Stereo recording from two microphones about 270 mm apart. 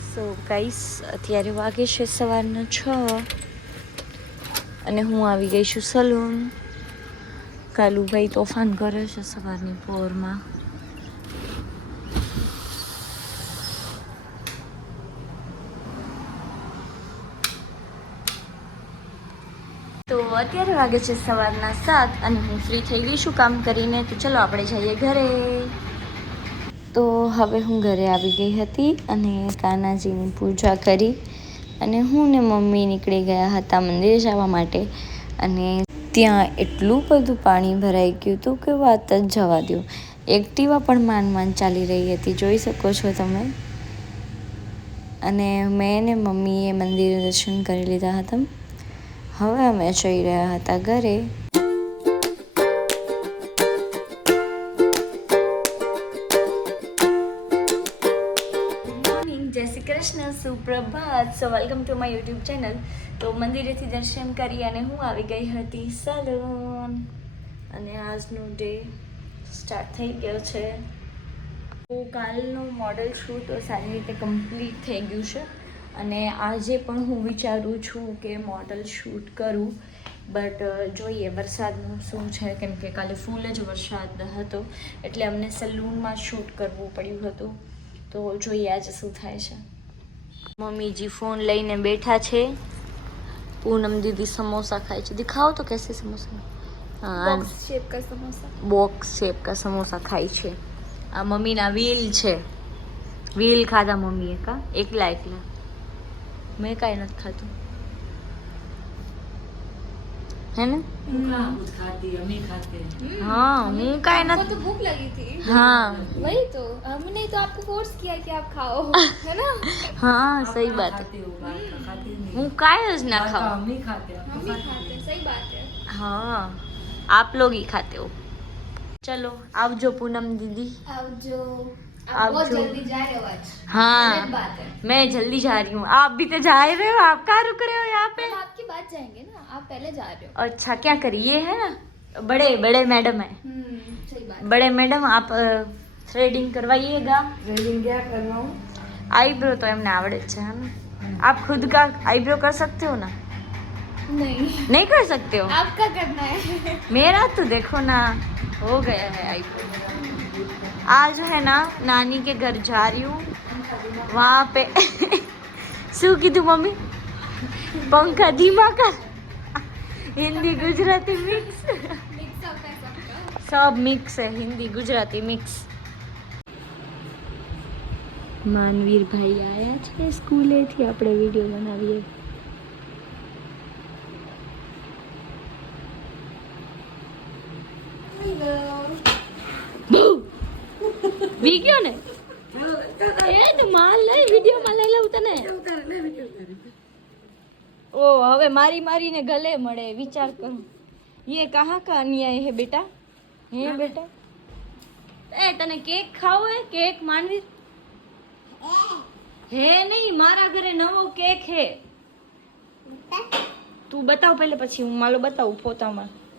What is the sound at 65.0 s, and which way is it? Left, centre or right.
A woman's voice, centre.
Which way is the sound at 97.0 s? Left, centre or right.
Centre.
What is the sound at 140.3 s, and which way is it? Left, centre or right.
A woman's voice, centre.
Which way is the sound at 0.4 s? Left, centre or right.
Centre.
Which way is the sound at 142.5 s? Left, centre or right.
Centre.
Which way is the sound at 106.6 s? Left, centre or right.
Centre.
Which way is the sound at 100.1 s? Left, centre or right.
Centre.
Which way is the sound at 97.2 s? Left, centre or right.
Centre.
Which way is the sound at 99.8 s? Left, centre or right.
Centre.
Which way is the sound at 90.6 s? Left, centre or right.
Centre.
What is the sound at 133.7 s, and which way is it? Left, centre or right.
A woman's voice, centre.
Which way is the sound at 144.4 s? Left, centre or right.
Centre.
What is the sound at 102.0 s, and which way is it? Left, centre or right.
A woman's voice, centre.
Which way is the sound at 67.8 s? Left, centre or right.
Centre.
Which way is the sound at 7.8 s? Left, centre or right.
Centre.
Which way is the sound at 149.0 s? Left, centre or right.
Centre.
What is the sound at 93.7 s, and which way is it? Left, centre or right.
A woman's voice, centre.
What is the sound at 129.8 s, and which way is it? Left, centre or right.
A woman's voice, centre.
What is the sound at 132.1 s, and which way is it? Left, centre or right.
A woman's voice, centre.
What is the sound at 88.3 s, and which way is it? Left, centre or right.
A woman's voice, centre.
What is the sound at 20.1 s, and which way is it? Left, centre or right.
A woman's voice, centre.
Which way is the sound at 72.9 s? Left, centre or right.
Centre.